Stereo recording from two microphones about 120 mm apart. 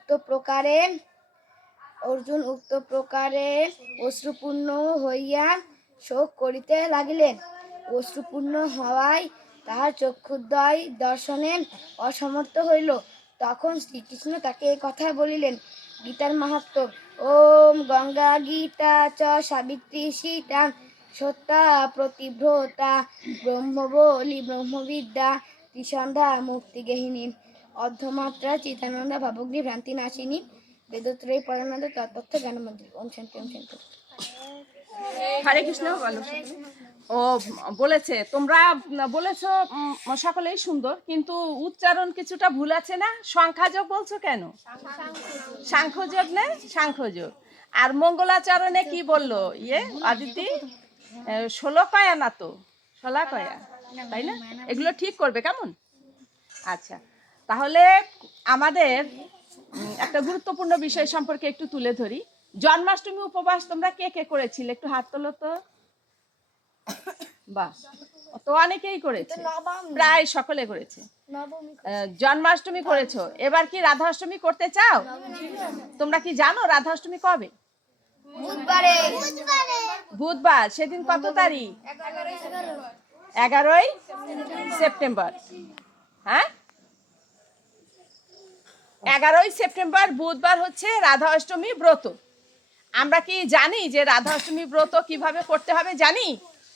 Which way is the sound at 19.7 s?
10° right (ahead or behind).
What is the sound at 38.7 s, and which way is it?
A man's voice, 15° right (ahead or behind).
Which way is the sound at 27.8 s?
50° right (ahead or behind).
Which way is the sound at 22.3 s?
45° right (ahead or behind).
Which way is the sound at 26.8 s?
10° right (ahead or behind).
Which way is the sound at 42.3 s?
Centre (ahead or behind).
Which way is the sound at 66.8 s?
Centre (ahead or behind).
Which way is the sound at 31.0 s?
50° right (ahead or behind).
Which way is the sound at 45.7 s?
Centre (ahead or behind).